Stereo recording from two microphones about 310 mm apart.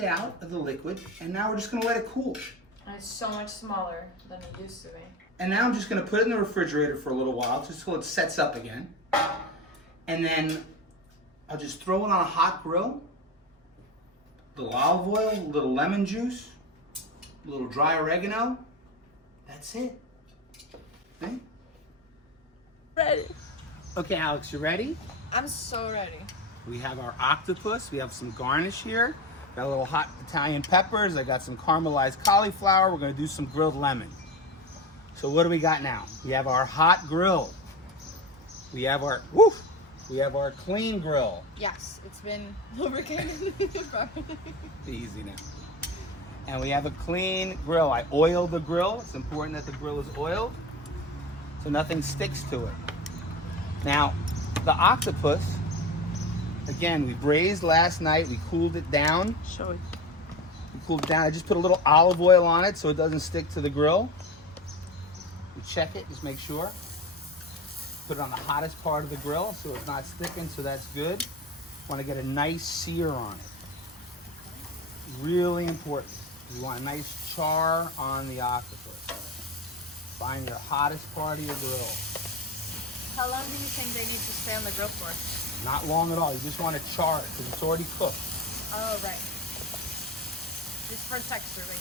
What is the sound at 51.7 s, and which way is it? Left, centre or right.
Speech, centre.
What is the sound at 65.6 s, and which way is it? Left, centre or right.
Speech, centre.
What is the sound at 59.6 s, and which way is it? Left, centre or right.
Speech, left.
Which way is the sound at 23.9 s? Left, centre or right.
Centre.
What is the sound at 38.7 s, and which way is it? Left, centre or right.
Speech, centre.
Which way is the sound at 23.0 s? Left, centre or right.
Centre.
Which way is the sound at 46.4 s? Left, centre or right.
Centre.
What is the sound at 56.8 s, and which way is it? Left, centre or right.
Speech, centre.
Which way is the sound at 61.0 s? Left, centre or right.
Centre.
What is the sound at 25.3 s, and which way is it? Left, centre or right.
Speech, centre.